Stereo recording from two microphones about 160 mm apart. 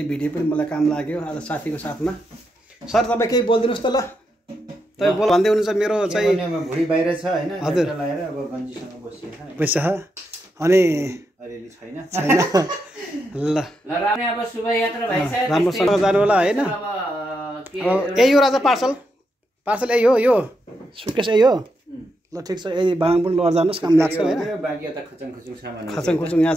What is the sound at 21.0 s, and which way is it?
A man's voice, 30° right (ahead or behind).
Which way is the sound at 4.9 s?
Centre (ahead or behind).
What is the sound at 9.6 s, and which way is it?
Speech, 10° right (ahead or behind).